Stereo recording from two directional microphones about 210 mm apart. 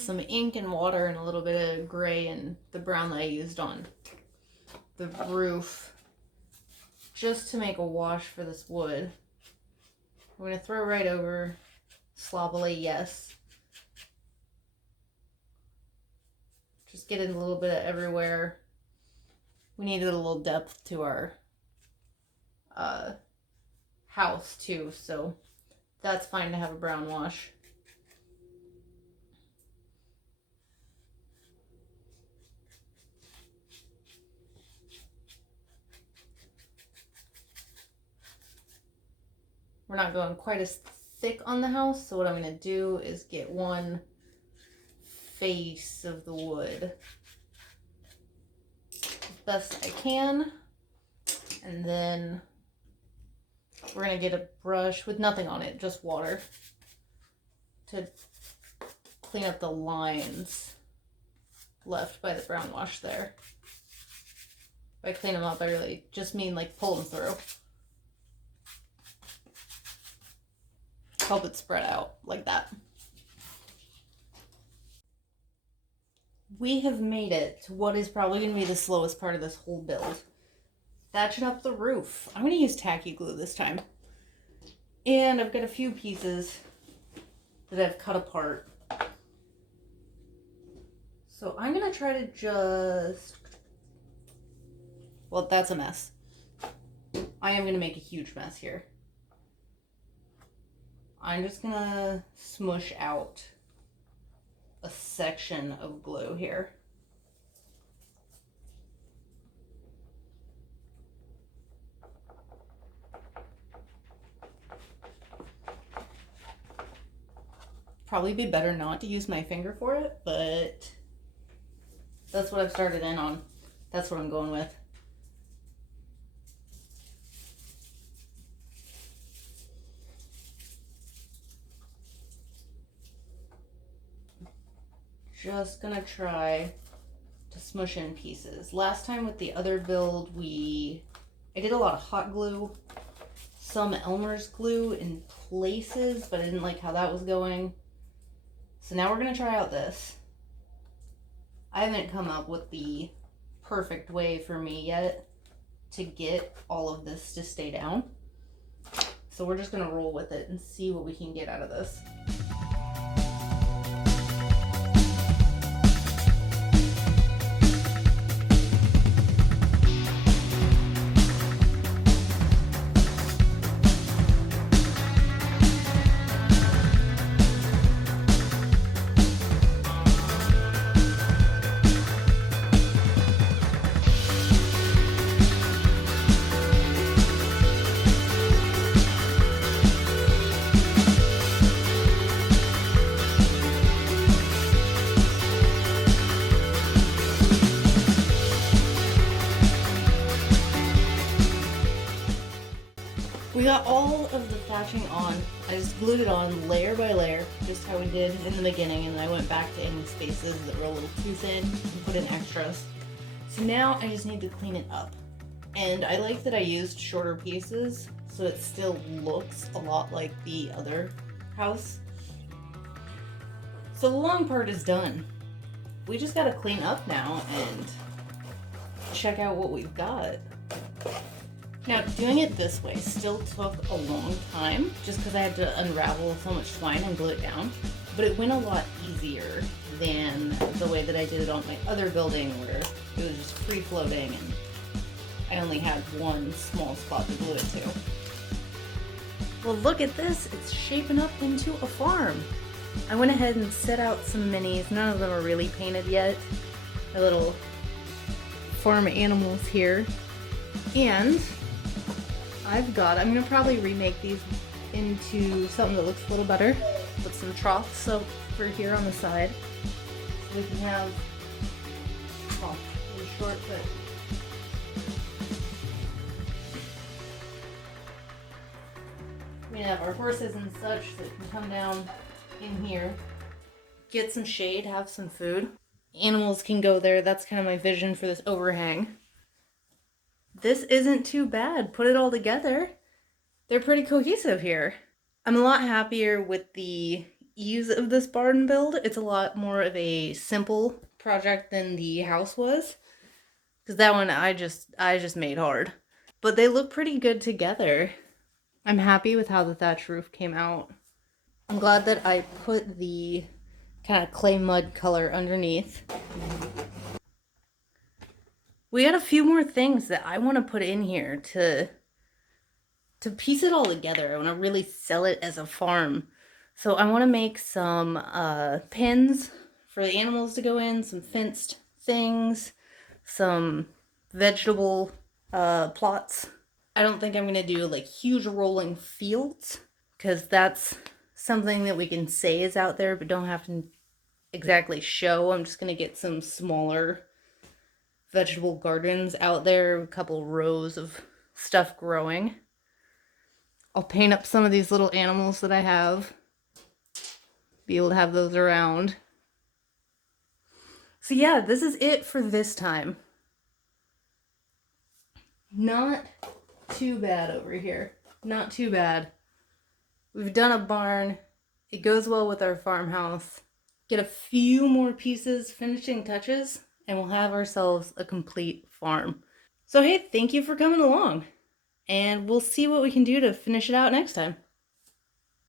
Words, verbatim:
some ink and water and a little bit of gray and the brown that I used on the roof just to make a wash for this wood. I'm going to throw right over sloppily, yes. Just get it a little bit of everywhere. We needed a little depth to our uh, house too, so that's fine to have a brown wash. We're not going quite as thick on the house, so what I'm going to do is get one face of the wood as best I can, and then we're going to get a brush with nothing on it, just water, to clean up the lines left by the brown wash there. By clean them up, I really just mean like pull them through. Help it spread out like that. We have made it to what is probably going to be the slowest part of this whole build. Thatching up the roof. I'm going to use tacky glue this time. And I've got a few pieces that I've cut apart. So I'm going to try to just... Well, that's a mess. I am going to make a huge mess here. I'm just going to smush out a section of glue here. Probably be better not to use my finger for it, but that's what I've started in on. That's what I'm going with. Just gonna try to smush in pieces. Last time with the other build, we I did a lot of hot glue, some Elmer's glue in places, but I didn't like how that was going. So now we're gonna try out this. I haven't come up with the perfect way for me yet to get all of this to stay down. So we're just gonna roll with it and see what we can get out of this. We got all of the thatching on. I just glued it on layer by layer, just how we did in the beginning, and then I went back to any spaces that were a little too thin and put in extras. So now I just need to clean it up. And I like that I used shorter pieces, so it still looks a lot like the other house. So the long part is done. We just gotta clean up now and check out what we've got. Now, doing it this way still took a long time, just because I had to unravel so much twine and glue it down, but it went a lot easier than the way that I did it on my other building, where it was just free floating and I only had one small spot to glue it to. Well, look at this, it's shaping up into a farm. I went ahead and set out some minis. None of them are really painted yet. My little farm animals here. And I've got, I'm gonna probably remake these into something that looks a little better with some troughs so for here on the side. So we can have, well, really short, but we can have our horses and such that can come down in here, get some shade, have some food. Animals can go there. That's kind of my vision for this overhang. This isn't too bad. Put it all together, they're pretty cohesive here. I'm a lot happier with the ease of this barn build. It's a lot more of a simple project than the house was, because that one I just I just made hard. But they look pretty good together. I'm happy with how the thatch roof came out. I'm glad that I put the kind of clay mud color underneath. We got a few more things that I want to put in here to to piece it all together. I want to really sell it as a farm. So I want to make some uh, pens for the animals to go in, some fenced things, some vegetable uh, plots. I don't think I'm going to do like huge rolling fields, because that's something that we can say is out there but don't have to exactly show. I'm just going to get some smaller vegetable gardens out there, a couple rows of stuff growing. I'll paint up some of these little animals that I have, be able to have those around. So yeah, this is it for this time. Not too bad over here. Not too bad. We've done a barn. It goes well with our farmhouse. Get a few more pieces, finishing touches, and we'll have ourselves a complete farm. So hey, thank you for coming along, and we'll see what we can do to finish it out next time.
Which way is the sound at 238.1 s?
30° right (ahead or behind).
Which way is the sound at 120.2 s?
30° right (ahead or behind).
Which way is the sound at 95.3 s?
30° right (ahead or behind).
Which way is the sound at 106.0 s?
25° right (ahead or behind).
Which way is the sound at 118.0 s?
25° right (ahead or behind).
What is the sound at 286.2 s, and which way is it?
Speech, 25° left (ahead or behind).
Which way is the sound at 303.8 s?
Centre (ahead or behind).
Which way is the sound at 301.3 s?
45° left (ahead or behind).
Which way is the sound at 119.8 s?
15° right (ahead or behind).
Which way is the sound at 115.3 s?
Centre (ahead or behind).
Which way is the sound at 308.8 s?
55° left (ahead or behind).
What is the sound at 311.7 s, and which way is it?
A woman's voice, 15° left (ahead or behind).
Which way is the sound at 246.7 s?
Centre (ahead or behind).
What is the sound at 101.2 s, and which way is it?
Speech, 25° right (ahead or behind).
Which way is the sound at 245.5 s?
30° right (ahead or behind).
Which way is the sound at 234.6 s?
30° right (ahead or behind).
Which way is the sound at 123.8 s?
25° right (ahead or behind).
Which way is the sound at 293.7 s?
25° left (ahead or behind).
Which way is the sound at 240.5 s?
Centre (ahead or behind).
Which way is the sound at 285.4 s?
10° left (ahead or behind).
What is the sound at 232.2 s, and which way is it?
A woman's voice, 30° right (ahead or behind).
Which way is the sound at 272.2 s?
Centre (ahead or behind).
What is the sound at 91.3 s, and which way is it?
Speech, 20° right (ahead or behind).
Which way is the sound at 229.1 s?
30° right (ahead or behind).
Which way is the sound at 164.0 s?
Centre (ahead or behind).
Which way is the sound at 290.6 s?
5° left (ahead or behind).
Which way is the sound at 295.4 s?
Centre (ahead or behind).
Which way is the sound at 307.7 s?
35° left (ahead or behind).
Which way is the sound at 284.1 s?
35° left (ahead or behind).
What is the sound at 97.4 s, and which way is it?
Speech, 25° right (ahead or behind).